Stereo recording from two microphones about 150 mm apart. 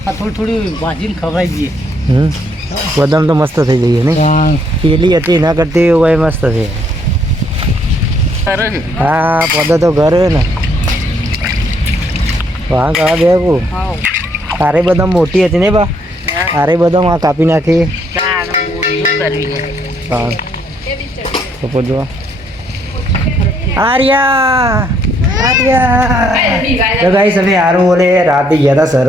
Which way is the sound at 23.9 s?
35° right (ahead or behind).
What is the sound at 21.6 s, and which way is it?
Speech, 45° right (ahead or behind).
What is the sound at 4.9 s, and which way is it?
Speech, 30° right (ahead or behind).